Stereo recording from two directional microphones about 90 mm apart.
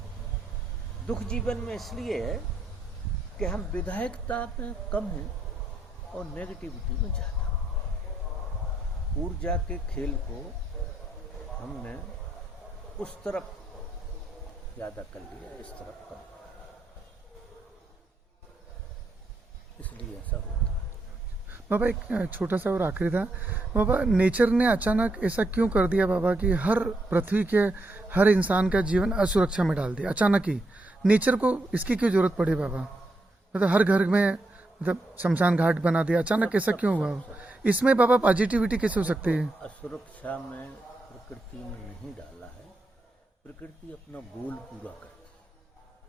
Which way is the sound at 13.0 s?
10° left (ahead or behind).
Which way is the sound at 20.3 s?
20° left (ahead or behind).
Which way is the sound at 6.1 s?
10° left (ahead or behind).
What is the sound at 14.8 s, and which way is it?
Speech, 20° left (ahead or behind).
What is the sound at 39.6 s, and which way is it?
Speech, 15° left (ahead or behind).